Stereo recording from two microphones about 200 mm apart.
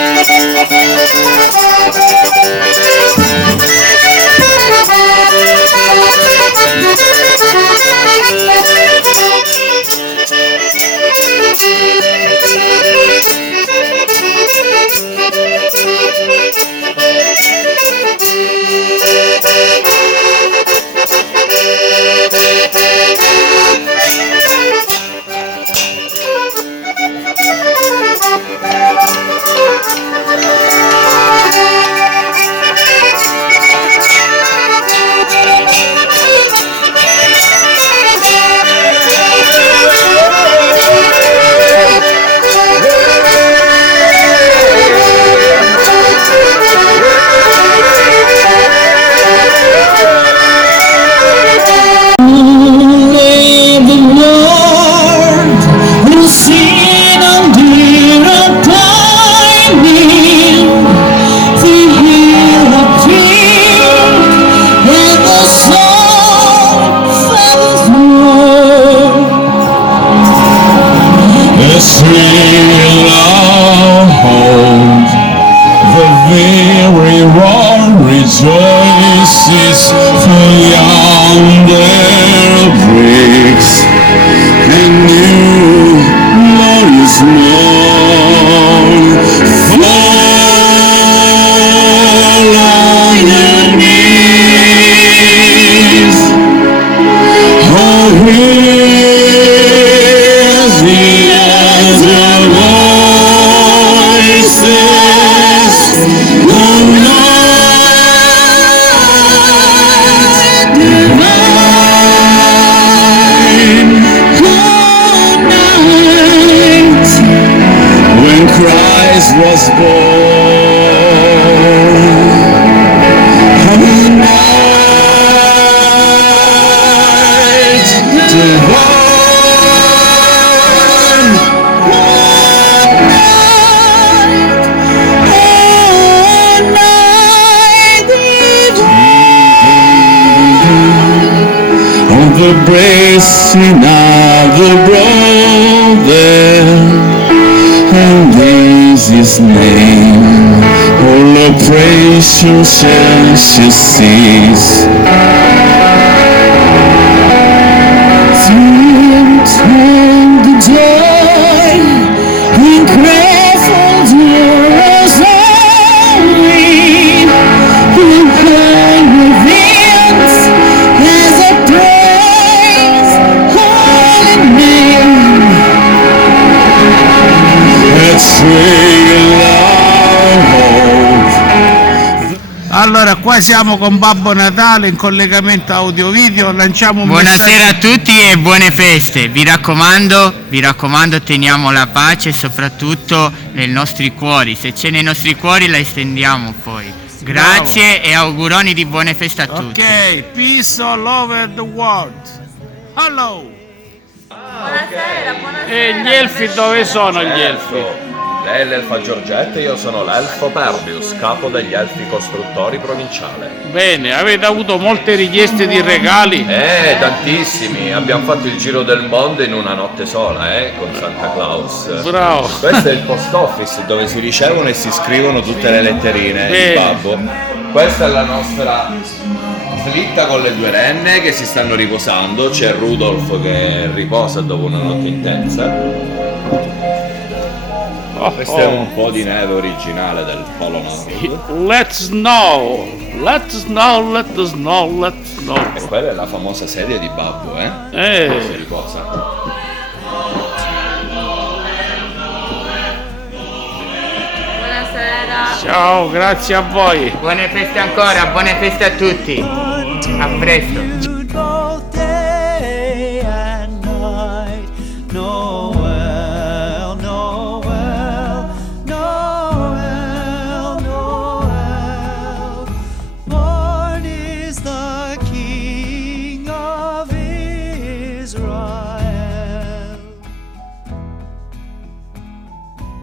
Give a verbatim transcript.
Rejoices for yonder breaks and new glorious morn. Fall on your knees, oh, hear the other voices, oh, Christ was born. And night divine, one night, one night divine. On the bracing of the brother, and this his name, all oppression shall cease. Tell the joy and grateful tears only, the high reveals as a praise holy name. Allora, qua siamo con Babbo Natale in collegamento audio-video, lanciamo un Buonasera messaggio. a tutti e buone feste. Vi raccomando, vi raccomando, teniamo la pace soprattutto nei nostri cuori. Se c'è nei nostri cuori la estendiamo poi. Grazie Bravo. e auguroni di buone feste a tutti. Ok, peace all over the world. Hello. Buonasera, buonasera. E gli elfi dove sono gli elfi? Lei è l'elfa Giorgetta e io sono l'elfo Perbius, capo degli elfi costruttori provinciale. Bene, avete avuto molte richieste di regali? Eh, tantissimi. Abbiamo fatto il giro del mondo in una notte sola, eh, con Santa Claus. Bravo. Questo è il post office dove si ricevono e si scrivono tutte le letterine di babbo. Questa è la nostra slitta con le due renne che si stanno riposando. C'è Rudolf che riposa dopo una notte intensa. Oh, Questo oh. è un po' di neve originale del Polo Nord. Let's snow, let's snow, let's snow, let's snow. E quella è la famosa sedia di babbo, eh? Eh. Si riposa. Buonasera. Ciao, grazie a voi. Buone feste ancora, buone feste a tutti. A presto.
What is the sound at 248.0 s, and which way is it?
A man's voice, 5° right (ahead or behind).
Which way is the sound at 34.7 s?
40° right (ahead or behind).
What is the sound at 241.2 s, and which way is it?
A man's voice, 5° right (ahead or behind).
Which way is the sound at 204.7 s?
10° left (ahead or behind).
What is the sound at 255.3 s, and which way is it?
A man's voice, centre (ahead or behind).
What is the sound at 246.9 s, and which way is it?
Speech, 45° right (ahead or behind).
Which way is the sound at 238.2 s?
5° right (ahead or behind).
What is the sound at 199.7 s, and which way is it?
Speech, 20° left (ahead or behind).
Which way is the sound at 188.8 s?
Centre (ahead or behind).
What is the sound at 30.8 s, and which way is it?
Music, 25° left (ahead or behind).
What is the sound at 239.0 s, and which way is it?
Speech, 40° left (ahead or behind).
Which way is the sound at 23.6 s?
45° right (ahead or behind).